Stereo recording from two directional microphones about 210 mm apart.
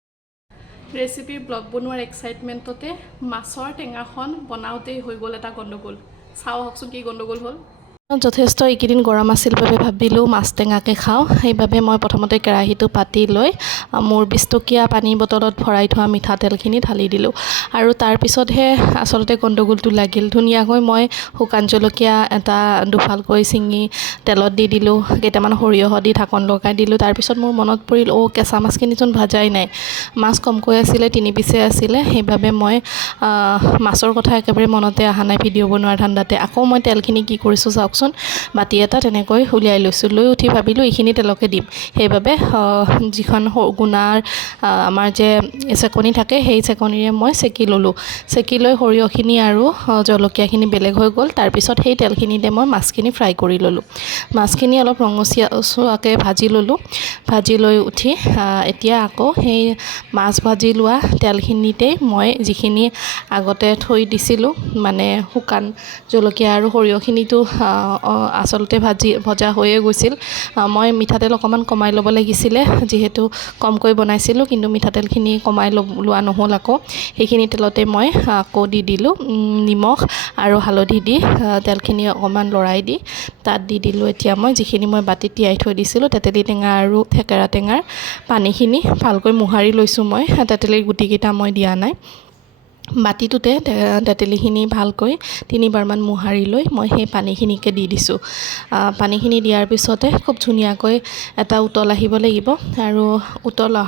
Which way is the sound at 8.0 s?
45° right (ahead or behind).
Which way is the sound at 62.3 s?
45° right (ahead or behind).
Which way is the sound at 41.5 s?
45° right (ahead or behind).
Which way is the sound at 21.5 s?
45° right (ahead or behind).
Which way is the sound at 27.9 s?
50° right (ahead or behind).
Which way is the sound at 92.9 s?
40° right (ahead or behind).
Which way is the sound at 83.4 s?
40° right (ahead or behind).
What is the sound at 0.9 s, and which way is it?
A woman's voice, 5° left (ahead or behind).